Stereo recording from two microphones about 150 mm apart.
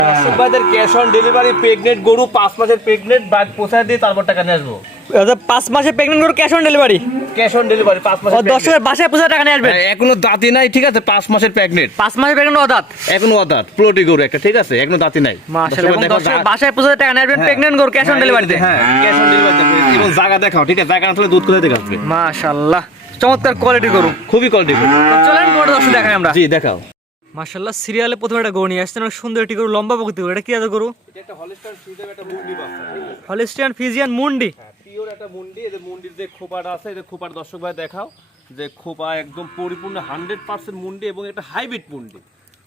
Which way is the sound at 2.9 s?
10° left (ahead or behind).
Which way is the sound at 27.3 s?
Centre (ahead or behind).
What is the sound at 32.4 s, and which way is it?
Speech, 75° left (ahead or behind).